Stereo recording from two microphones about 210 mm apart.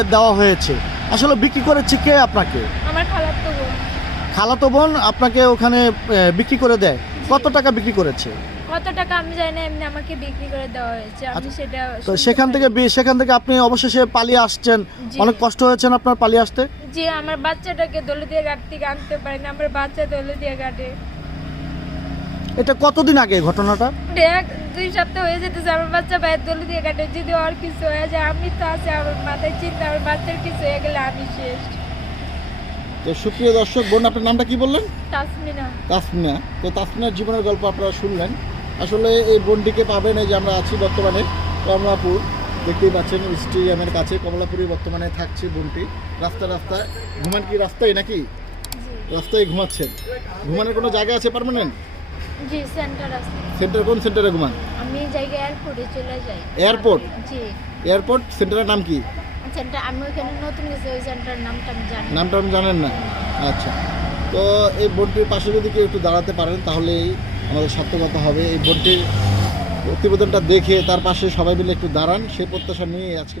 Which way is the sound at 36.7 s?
30° right (ahead or behind).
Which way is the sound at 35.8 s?
30° right (ahead or behind).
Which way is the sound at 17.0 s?
Centre (ahead or behind).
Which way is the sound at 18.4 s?
Centre (ahead or behind).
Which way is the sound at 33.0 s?
30° right (ahead or behind).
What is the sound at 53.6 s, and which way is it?
A man's voice, 30° right (ahead or behind).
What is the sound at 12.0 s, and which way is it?
Speech, 15° left (ahead or behind).